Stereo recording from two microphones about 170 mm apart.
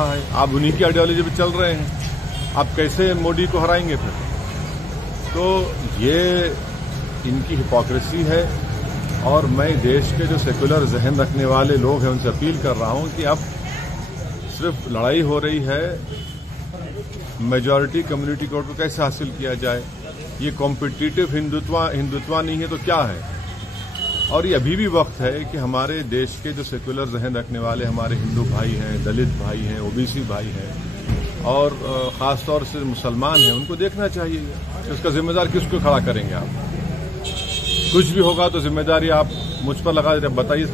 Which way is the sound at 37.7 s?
Centre (ahead or behind).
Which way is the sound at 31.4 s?
15° left (ahead or behind).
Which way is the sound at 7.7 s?
15° left (ahead or behind).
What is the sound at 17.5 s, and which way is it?
Speech, 15° left (ahead or behind).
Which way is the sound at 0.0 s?
15° left (ahead or behind).